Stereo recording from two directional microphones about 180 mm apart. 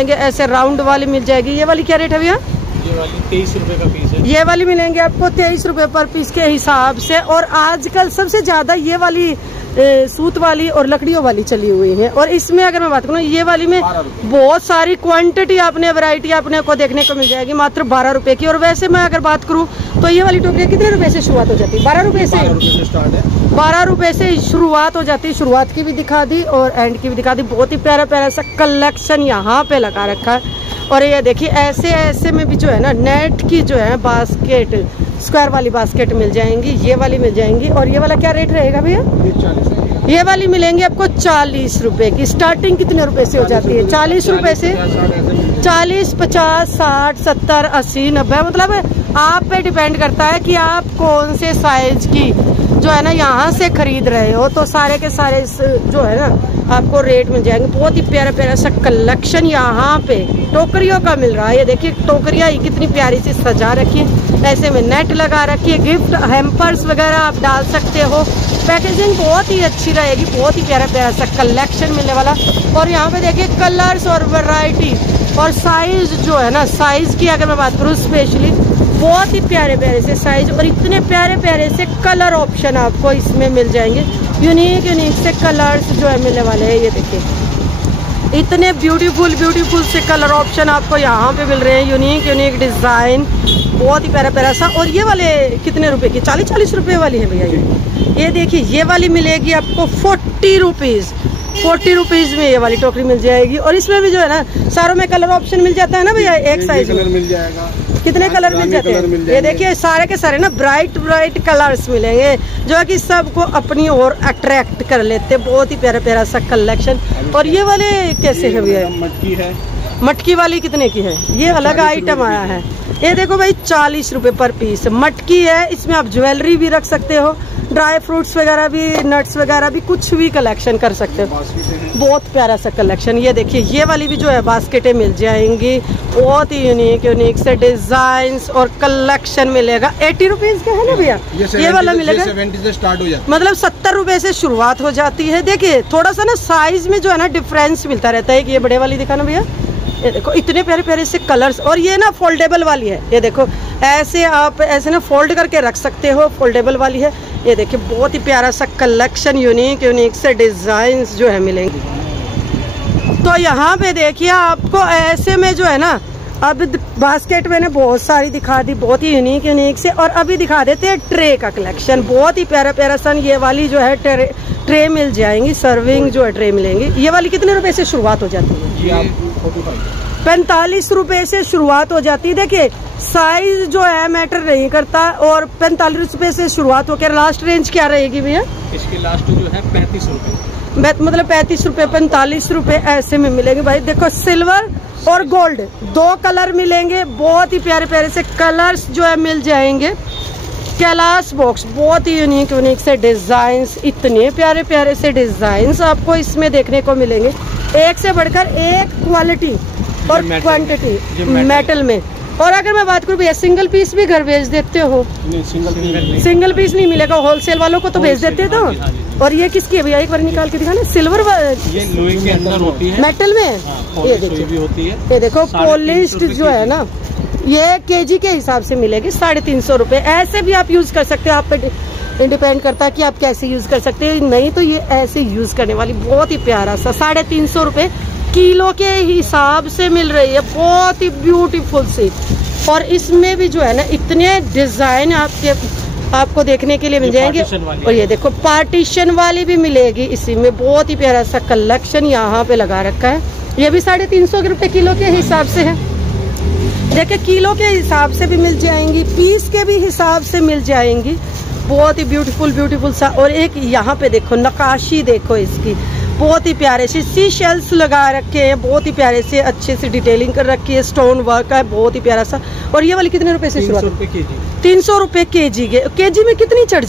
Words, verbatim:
ऐसे राउंड वाली मिल जाएगी। ये वाली क्या रेट है भैया? ये वाली तेईस रुपए का पीस है। ये वाली मिलेंगे आपको तेईस रुपए पर पीस के हिसाब से। और आजकल सबसे ज्यादा ये वाली ए, सूत वाली और लकड़ियों वाली चली हुई है। और इसमें अगर मैं बात करूँ ये वाली में बहुत सारी क्वांटिटी आपने वैरायटी आपने को देखने को मिल जाएगी मात्र बारह रुपए की। और वैसे मैं अगर बात करूँ तो ये वाली टोकरियाँ कितने रुपए से शुरुआत हो जाती है? बारह रुपए से बारह रुपए से शुरुआत हो जाती है। शुरुआत की भी दिखा दी और एंड की भी दिखा दी। बहुत ही प्यारा प्यारा सा कलेक्शन यहाँ पे लगा रखा है। और ये देखिए ऐसे ऐसे में भी जो है ना नेट की जो है बास्केट, स्क्वायर वाली बास्केट मिल जाएंगी। ये वाली मिल जाएंगी। और ये वाला क्या रेट रहेगा भैया? ये वाली मिलेंगी आपको चालीस रुपए की। स्टार्टिंग कितने रुपए से हो जाती है? चालीस रुपए से चालीस, पचास, साठ, सत्तर, अस्सी, नब्बे। मतलब आप पे डिपेंड करता है कि आप कौन से साइज की जो है ना यहाँ से खरीद रहे हो। तो सारे के सारे जो है ना आपको रेट मिल जाएंगे। बहुत ही प्यारा प्यारा सा कलेक्शन यहाँ पे टोकरियों का मिल रहा है। ये देखिए टोकरियाँ कितनी प्यारी सी सजा रखी है, ऐसे में नेट लगा रखी है। गिफ्ट हैम्पर्स वगैरह आप डाल सकते हो। पैकेजिंग बहुत ही अच्छी रहेगी। बहुत ही प्यारा प्यारा सा कलेक्शन मिलने वाला। और यहाँ पे देखिए कलर्स और वैरायटी और साइज जो है ना, साइज की अगर मैं बात करूँ स्पेशली बहुत ही प्यारे प्यारे से साइज और इतने प्यारे प्यारे से कलर ऑप्शन आपको इसमें मिल जाएंगे। यूनिक यूनिक से कलर्स जो है मिलने वाले हैं। ये देखिए इतने ब्यूटीफुल ब्यूटीफुल से कलर ऑप्शन आपको यहाँ पे मिल रहे हैं। यूनिक यूनिक डिज़ाइन बहुत ही प्यारा प्यारा सा। और ये वाले कितने रुपए की? चालीस चालीस रुपए वाली है भैया ये। ये देखिए ये वाली मिलेगी आपको फोर्टी रुपीज़ फोर्टी रुपीज़ में ये वाली टोकरी मिल जाएगी। और इसमें भी जो है ना सारों में कलर ऑप्शन मिल जाता है ना भैया, एक साइज में मिल जाएगा। कितने कलर मिल जाते हैं? ये देखिए सारे के सारे ना ब्राइट ब्राइट कलर्स मिलेंगे जो कि सबको अपनी ओर अट्रैक्ट कर लेते हैं। बहुत ही प्यारा प्यारा सा कलेक्शन। और ये वाले कैसे है भैया? मटकी है। मटकी वाली कितने की है? ये अलग आइटम आया है। ये देखो भाई चालीस रुपए पर पीस मटकी है। इसमें आप ज्वेलरी भी रख सकते हो, ड्राई फ्रूट्स वगैरह भी, नट्स वगैरह भी, कुछ भी कलेक्शन कर सकते हो। बहुत प्यारा सा कलेक्शन। ये देखिए ये वाली भी जो है बास्केटें मिल जाएंगी। बहुत ही यूनिक यूनिक से डिजाइन्स और कलेक्शन मिलेगा। एटी रुपीज का है ना भैया? ये, ये वाला मिलेगा सेवेंटी से स्टार्ट हो जाता है। मतलब सत्तर रुपए से शुरुआत हो जाती है। देखिए थोड़ा सा ना साइज में जो है ना डिफरेंस मिलता रहता है। कि ये बड़े वाली दिखाना भैया। ये देखो इतने प्यारे प्यारे से कलर्स। और ये ना फोल्डेबल वाली है। ये देखो ऐसे आप ऐसे ना फोल्ड करके रख सकते हो। फोल्डेबल वाली है। ये देखिए बहुत ही प्यारा सा कलेक्शन यूनिक यूनिक से डिजाइन्स जो है मिलेंगे। तो यहाँ पे देखिए आपको ऐसे में जो है ना अब बास्केट मैंने बहुत सारी दिखा दी, बहुत ही यूनिक यूनिक से। और अभी दिखा देते हैं ट्रे का कलेक्शन। बहुत ही प्यारा प्यारा सन ये वाली जो है ट्रे, ट्रे मिल जाएंगी। सर्विंग जो है ट्रे मिलेंगी। ये वाली कितने रुपए से शुरुआत हो जाती है? पैंतालीस रुपए से शुरुआत हो जाती है। देखिए साइज जो है मैटर नहीं करता। और पैंतालीस रुपए से शुरुआत होकर लास्ट रेंज क्या रहेगी भैया? इसकी लास्ट जो है पैंतीस रुपए। मतलब पैंतीस रुपए पैंतालीस रुपए ऐसे में मिलेंगे भाई। देखो सिल्वर और गोल्ड दो कलर मिलेंगे। बहुत ही प्यारे प्यारे से कलर्स जो है मिल जाएंगे। कैलाश बॉक्स बहुत ही यूनिक यूनिक से डिजाइन्स, इतने प्यारे प्यारे से डिजाइन्स आपको इसमें देखने को मिलेंगे। एक से बढ़कर एक क्वालिटी और क्वांटिटी मेटल में। और अगर मैं बात करूँ भैया सिंगल पीस भी घर भेज देते हो? नहीं, सिंगल पीस सिंगल पीस नहीं मिलेगा। होलसेल वालों को तो भेज देते तो। और ये किसकी है भैया? एक बार निकाल के दिखाना। सिल्वर ये लोहे के अंदर होती है, मेटल में। ये देखिए होती है। ये देखो पॉलिश्ड जो है ना ये केजी के हिसाब से मिलेगी साढ़े तीन सौ रुपए। ऐसे भी आप यूज कर सकते हो। आप पे डिपेंड करता है कि आप कैसे यूज कर सकते हैं। नहीं तो ये ऐसे यूज करने वाली बहुत ही प्यारा सा साढ़े तीन सौ रुपए किलो के हिसाब से मिल रही है। बहुत ही ब्यूटीफुल सी। और इसमें भी जो है ना इतने डिजाइन आपके आपको देखने के लिए मिल जाएंगे। और ये देखो पार्टीशन वाली भी मिलेगी इसी में। बहुत ही प्यारा सा कलेक्शन यहाँ पे लगा रखा है। ये भी साढ़े तीन सौ रुपए किलो के हिसाब से है। देखिए किलो के हिसाब से भी मिल जाएंगी, पीस के भी हिसाब से मिल जाएंगी। बहुत ही ब्यूटीफुल ब्यूटीफुल सा। और एक यहाँ पे देखो नक्काशी देखो इसकी। बहुत ही प्यारे से सी शेल्स लगा रखे हैं। बहुत ही प्यारे से अच्छे से डिटेलिंग कर रखी है। स्टोन वर्क है बहुत ही प्यारा सा। और ये वाली कितने रुपए से शुरुआत? तीन सौ रुपए के जी के जी में कितनी चढ़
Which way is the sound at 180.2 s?
10° left (ahead or behind).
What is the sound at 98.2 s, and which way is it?
Speech, centre (ahead or behind).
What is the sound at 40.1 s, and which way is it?
Speech, centre (ahead or behind).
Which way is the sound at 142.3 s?
70° left (ahead or behind).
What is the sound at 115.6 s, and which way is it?
Speech, centre (ahead or behind).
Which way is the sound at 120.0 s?
Centre (ahead or behind).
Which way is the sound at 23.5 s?
5° left (ahead or behind).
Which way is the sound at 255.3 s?
5° left (ahead or behind).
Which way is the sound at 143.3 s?
Centre (ahead or behind).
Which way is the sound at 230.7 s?
10° left (ahead or behind).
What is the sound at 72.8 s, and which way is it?
Speech, centre (ahead or behind).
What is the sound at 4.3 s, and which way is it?
Speech, 5° left (ahead or behind).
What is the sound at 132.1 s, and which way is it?
Speech, 20° left (ahead or behind).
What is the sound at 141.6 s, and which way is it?
Speech, centre (ahead or behind).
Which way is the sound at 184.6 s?
15° left (ahead or behind).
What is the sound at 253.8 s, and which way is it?
Speech, 5° right (ahead or behind).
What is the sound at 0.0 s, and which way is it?
Speech, centre (ahead or behind).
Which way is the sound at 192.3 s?
10° left (ahead or behind).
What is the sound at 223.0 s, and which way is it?
Speech, 20° left (ahead or behind).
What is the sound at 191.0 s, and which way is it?
Speech, 10° right (ahead or behind).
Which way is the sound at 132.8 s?
5° left (ahead or behind).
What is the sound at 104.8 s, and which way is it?
Speech, 5° left (ahead or behind).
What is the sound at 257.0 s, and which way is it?
Speech, 5° left (ahead or behind).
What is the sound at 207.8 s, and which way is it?
Speech, 10° left (ahead or behind).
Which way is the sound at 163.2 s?
Centre (ahead or behind).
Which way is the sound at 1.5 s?
10° right (ahead or behind).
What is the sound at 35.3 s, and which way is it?
Speech, 15° left (ahead or behind).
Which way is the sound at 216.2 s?
10° left (ahead or behind).